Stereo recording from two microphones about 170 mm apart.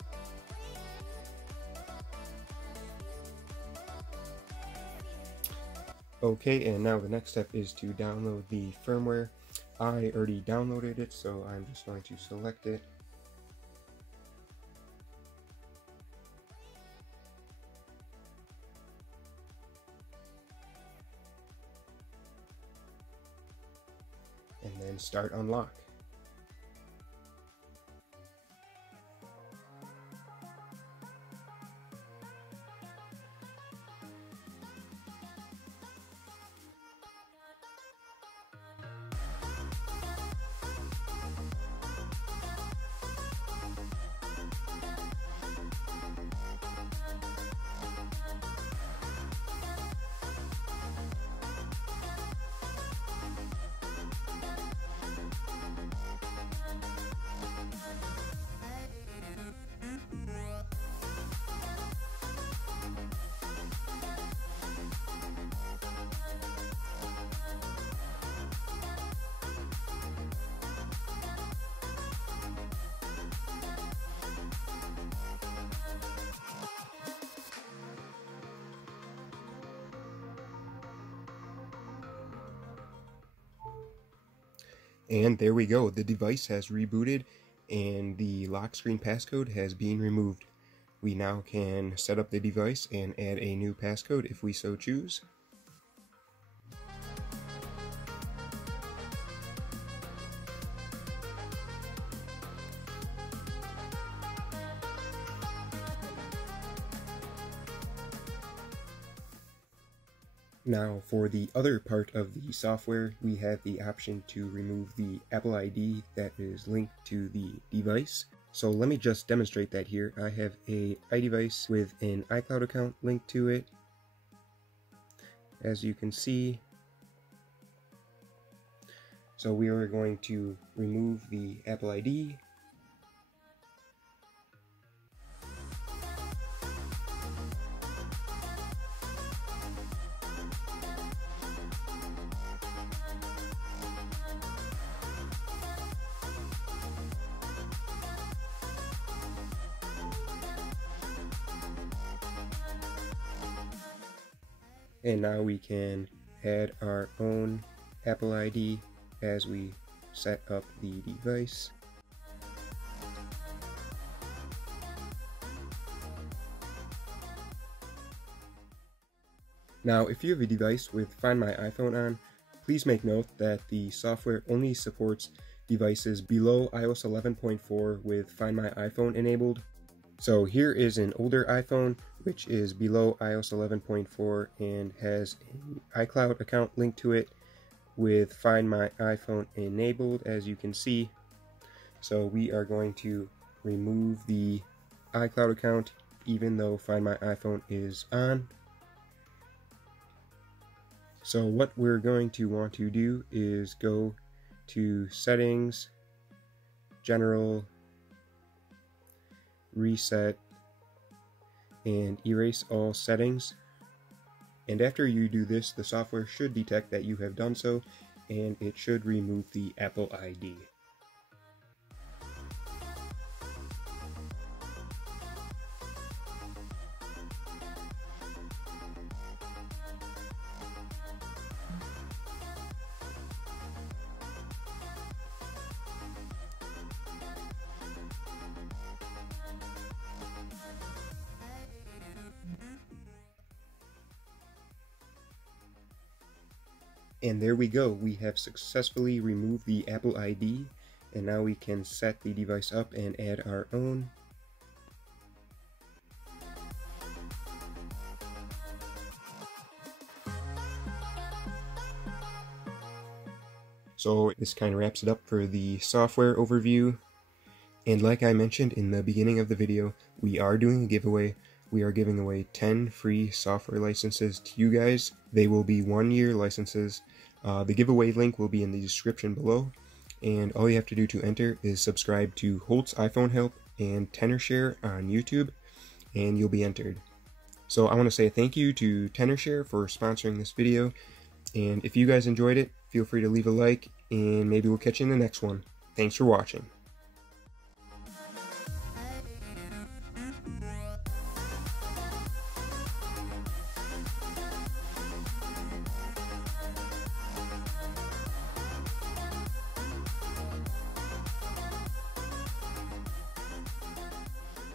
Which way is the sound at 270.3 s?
Centre (ahead or behind).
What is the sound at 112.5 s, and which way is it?
Speech, 15° left (ahead or behind).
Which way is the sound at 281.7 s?
Centre (ahead or behind).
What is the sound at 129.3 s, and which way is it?
Speech, 20° left (ahead or behind).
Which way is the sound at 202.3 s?
25° left (ahead or behind).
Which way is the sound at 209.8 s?
25° left (ahead or behind).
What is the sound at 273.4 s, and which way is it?
Speech, centre (ahead or behind).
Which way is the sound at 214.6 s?
25° left (ahead or behind).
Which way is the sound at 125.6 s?
25° left (ahead or behind).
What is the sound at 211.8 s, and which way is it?
Speech, 25° left (ahead or behind).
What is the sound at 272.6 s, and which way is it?
Speech, 20° right (ahead or behind).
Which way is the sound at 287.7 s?
Centre (ahead or behind).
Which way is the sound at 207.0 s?
25° left (ahead or behind).